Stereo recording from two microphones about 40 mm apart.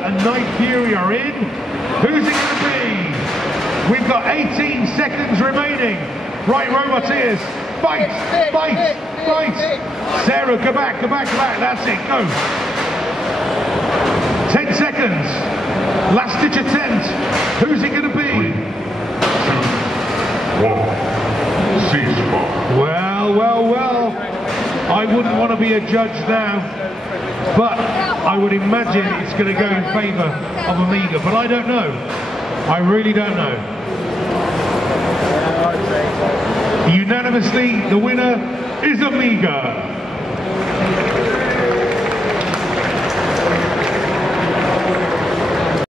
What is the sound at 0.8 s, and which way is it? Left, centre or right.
Speech, right.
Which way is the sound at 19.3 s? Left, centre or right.
Centre.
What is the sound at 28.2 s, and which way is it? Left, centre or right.
A man's voice, right.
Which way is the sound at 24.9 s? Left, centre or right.
Right.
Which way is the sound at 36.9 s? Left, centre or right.
Right.